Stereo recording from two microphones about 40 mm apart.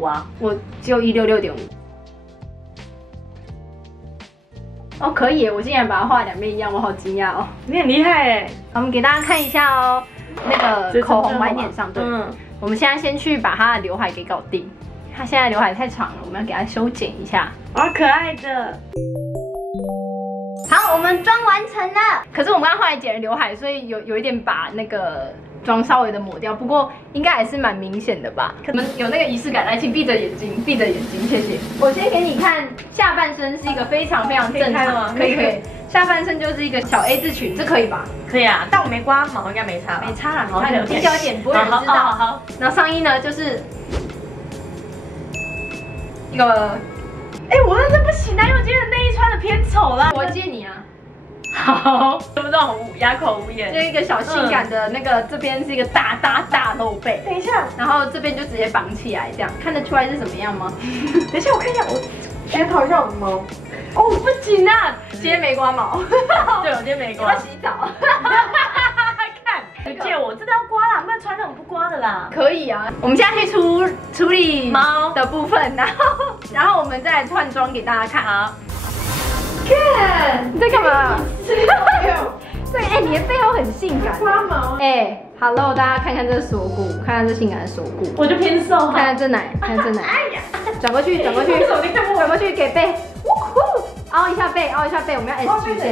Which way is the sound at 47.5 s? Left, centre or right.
Right.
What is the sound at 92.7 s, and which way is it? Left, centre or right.
A woman's voice, centre.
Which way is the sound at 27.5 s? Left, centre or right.
Left.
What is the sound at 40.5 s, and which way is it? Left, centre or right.
Speech, right.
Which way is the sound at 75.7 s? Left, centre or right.
Left.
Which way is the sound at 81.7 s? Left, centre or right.
Centre.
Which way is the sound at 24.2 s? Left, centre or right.
Left.